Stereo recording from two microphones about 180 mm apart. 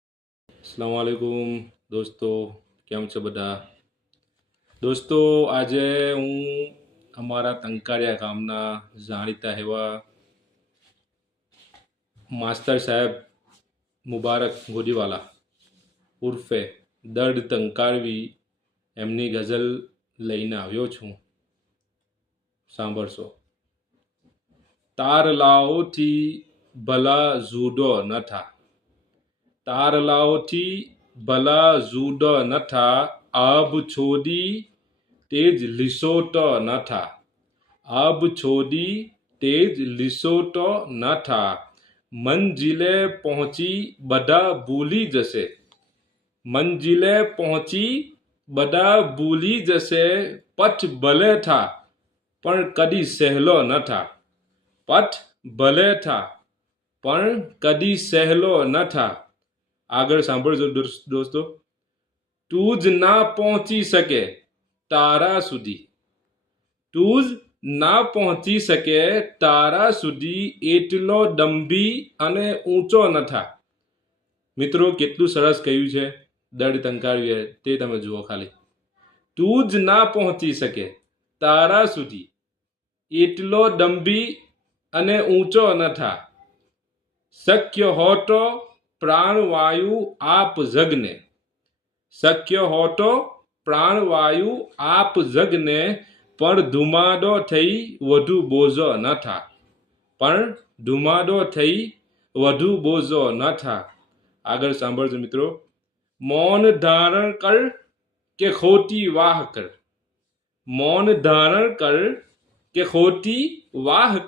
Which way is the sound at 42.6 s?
30° right (ahead or behind).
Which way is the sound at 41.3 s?
30° right (ahead or behind).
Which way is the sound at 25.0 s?
30° right (ahead or behind).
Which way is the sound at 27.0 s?
30° right (ahead or behind).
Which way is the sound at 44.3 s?
35° right (ahead or behind).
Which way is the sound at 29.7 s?
30° right (ahead or behind).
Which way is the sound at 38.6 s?
30° right (ahead or behind).